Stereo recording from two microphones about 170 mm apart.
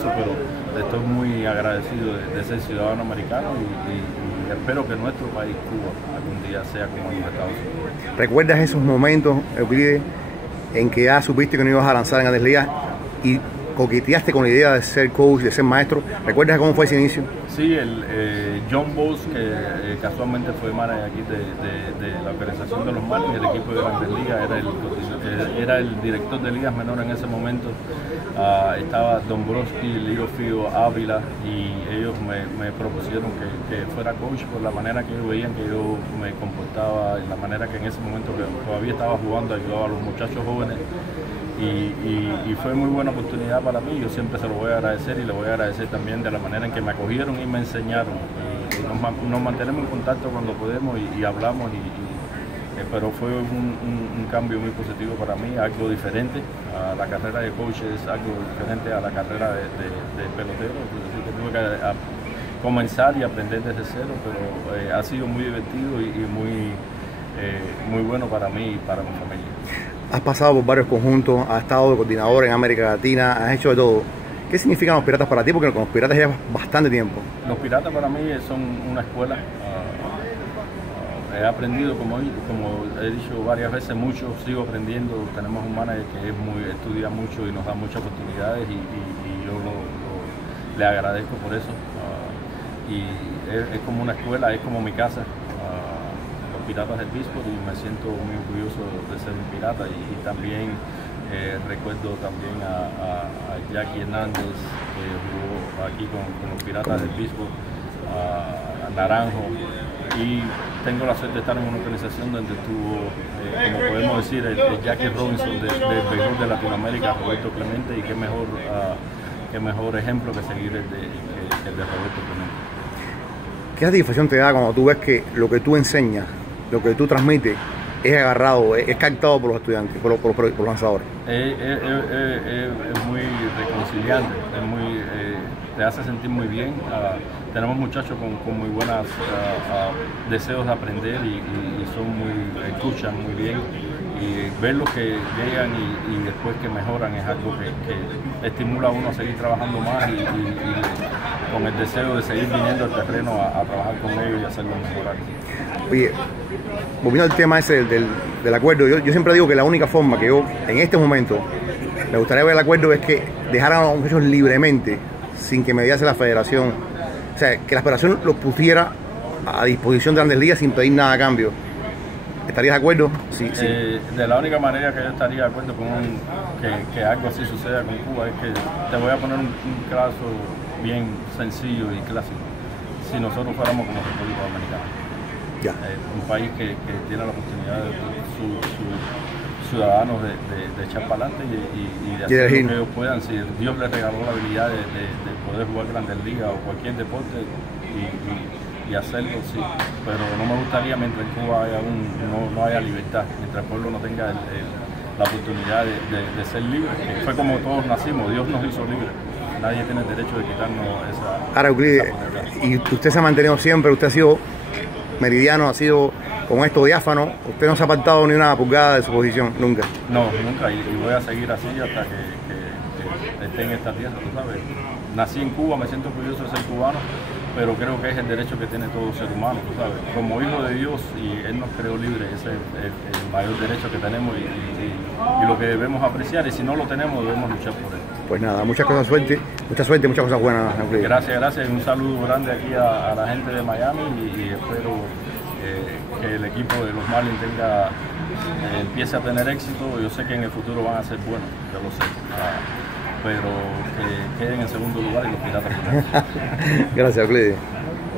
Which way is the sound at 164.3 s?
10° left (ahead or behind).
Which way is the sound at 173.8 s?
Centre (ahead or behind).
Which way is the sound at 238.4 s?
15° left (ahead or behind).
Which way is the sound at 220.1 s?
5° right (ahead or behind).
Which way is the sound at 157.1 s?
15° left (ahead or behind).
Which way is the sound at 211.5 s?
15° left (ahead or behind).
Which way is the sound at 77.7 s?
5° right (ahead or behind).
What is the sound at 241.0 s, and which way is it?
Speech, centre (ahead or behind).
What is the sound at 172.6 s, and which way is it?
Speech, 10° left (ahead or behind).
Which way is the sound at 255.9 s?
10° left (ahead or behind).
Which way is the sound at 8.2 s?
15° left (ahead or behind).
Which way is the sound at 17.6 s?
5° right (ahead or behind).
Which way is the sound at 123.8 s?
15° left (ahead or behind).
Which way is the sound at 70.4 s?
15° left (ahead or behind).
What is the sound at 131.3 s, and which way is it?
Speech, centre (ahead or behind).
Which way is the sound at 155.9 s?
15° left (ahead or behind).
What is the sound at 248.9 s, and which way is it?
Speech, centre (ahead or behind).